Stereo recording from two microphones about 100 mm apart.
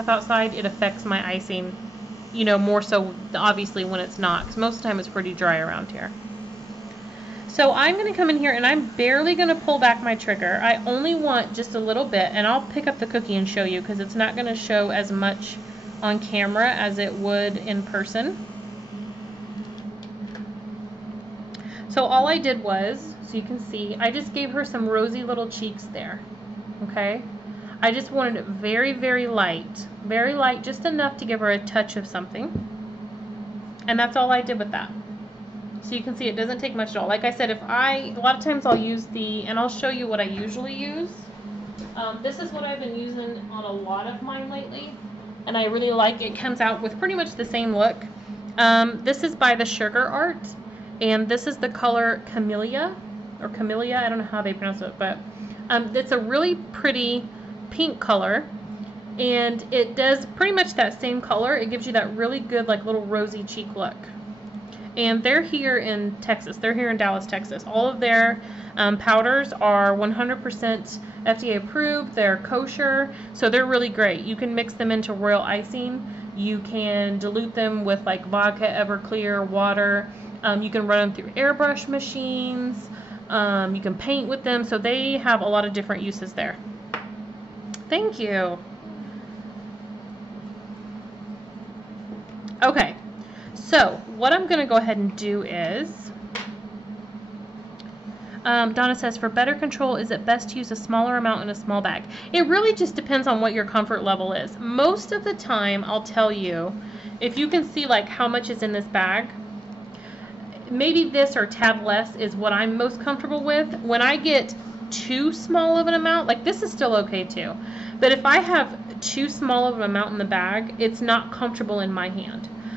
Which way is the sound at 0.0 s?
15° right (ahead or behind).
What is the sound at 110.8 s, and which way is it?
A woman's voice, 15° right (ahead or behind).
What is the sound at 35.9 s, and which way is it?
A woman's voice, 10° left (ahead or behind).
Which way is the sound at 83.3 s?
20° right (ahead or behind).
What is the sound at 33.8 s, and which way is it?
A woman's voice, 10° left (ahead or behind).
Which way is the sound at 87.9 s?
5° right (ahead or behind).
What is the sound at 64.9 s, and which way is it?
A woman's voice, 10° right (ahead or behind).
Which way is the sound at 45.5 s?
50° left (ahead or behind).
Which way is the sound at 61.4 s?
15° right (ahead or behind).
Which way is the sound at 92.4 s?
10° right (ahead or behind).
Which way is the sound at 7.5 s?
10° right (ahead or behind).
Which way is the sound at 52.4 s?
20° right (ahead or behind).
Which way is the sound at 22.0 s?
10° right (ahead or behind).